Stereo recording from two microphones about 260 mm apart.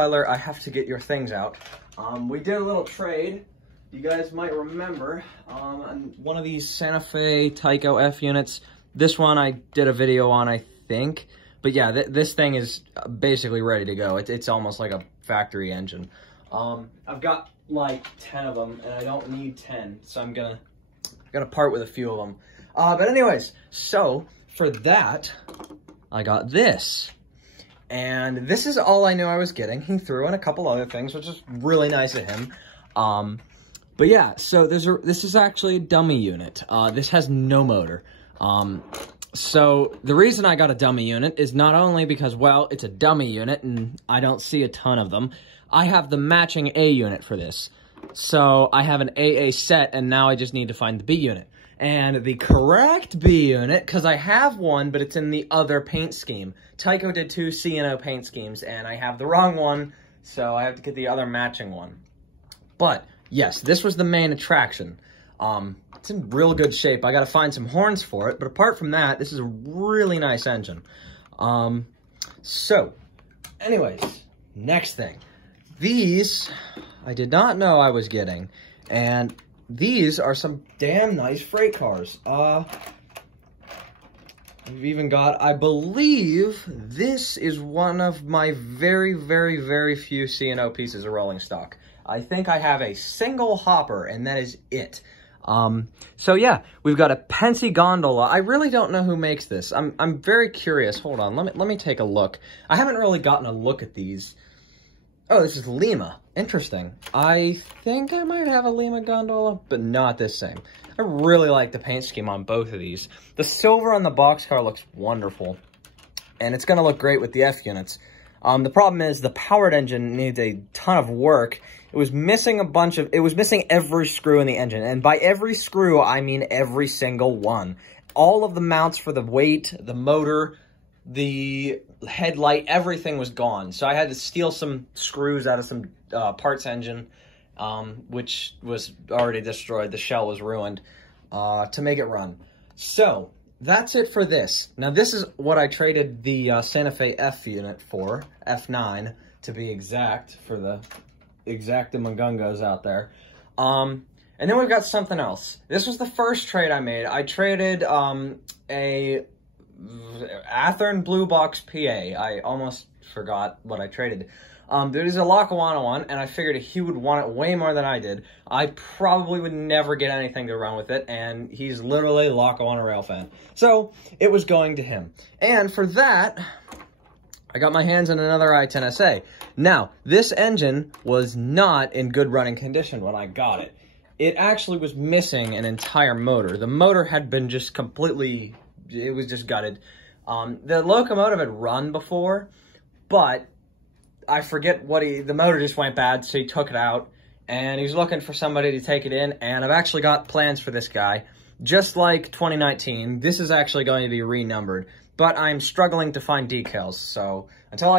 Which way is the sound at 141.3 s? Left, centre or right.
Centre.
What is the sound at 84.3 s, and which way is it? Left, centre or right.
Speech, right.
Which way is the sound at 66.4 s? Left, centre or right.
Centre.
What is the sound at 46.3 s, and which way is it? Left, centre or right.
Speech, right.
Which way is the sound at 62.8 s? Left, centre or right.
Centre.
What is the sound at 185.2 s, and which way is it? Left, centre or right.
Speech, centre.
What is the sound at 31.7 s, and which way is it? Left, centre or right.
Speech, centre.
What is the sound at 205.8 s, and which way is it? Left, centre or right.
Speech, centre.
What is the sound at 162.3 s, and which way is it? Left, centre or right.
A man's voice, centre.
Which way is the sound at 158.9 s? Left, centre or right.
Centre.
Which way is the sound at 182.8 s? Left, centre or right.
Right.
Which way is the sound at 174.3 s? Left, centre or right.
Right.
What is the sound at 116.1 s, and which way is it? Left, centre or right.
Speech, centre.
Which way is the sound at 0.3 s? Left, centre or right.
Centre.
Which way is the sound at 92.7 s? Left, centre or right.
Right.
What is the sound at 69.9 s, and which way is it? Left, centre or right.
Speech, centre.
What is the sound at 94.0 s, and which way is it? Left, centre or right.
Speech, centre.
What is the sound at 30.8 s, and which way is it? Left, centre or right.
Speech, centre.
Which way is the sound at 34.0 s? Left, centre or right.
Right.